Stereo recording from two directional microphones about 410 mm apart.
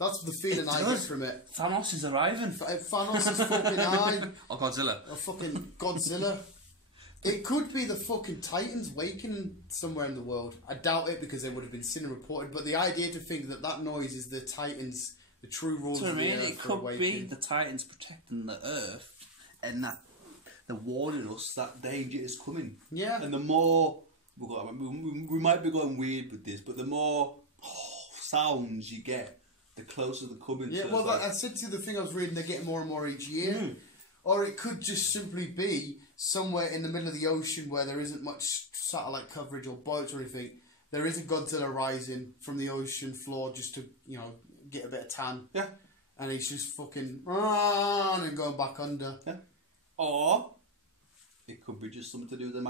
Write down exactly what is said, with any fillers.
That's the feeling I get from it. Thanos is arriving. Thanos is fucking high. Or Godzilla. Or fucking Godzilla. It could be the fucking Titans waking somewhere in the world. I doubt it because they would have been seen and reported. But the idea to think that that noise is the Titans, the true rulers of the Earth, it could be the Titans protecting the Earth, and that they're warning us that danger is coming. Yeah. And the more we we, we might be going weird with this, but the more oh, sounds you get, the closer they're coming. Yeah. So well, like, I said to you, the thing I was reading, they're getting more and more each year. Mm. Or it could just simply be somewhere in the middle of the ocean where there isn't much satellite coverage or boats or anything. There is a Godzilla rising from the ocean floor just to, you know, get a bit of tan. Yeah. And he's just fucking run and going back under. Yeah. Or it could be just something to do with the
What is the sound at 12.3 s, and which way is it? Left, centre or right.
Speech, centre.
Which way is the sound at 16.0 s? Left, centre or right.
Centre.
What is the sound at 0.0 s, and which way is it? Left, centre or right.
Speech, centre.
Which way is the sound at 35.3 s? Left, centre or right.
Centre.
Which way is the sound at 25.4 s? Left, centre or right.
Centre.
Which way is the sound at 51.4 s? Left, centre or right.
Centre.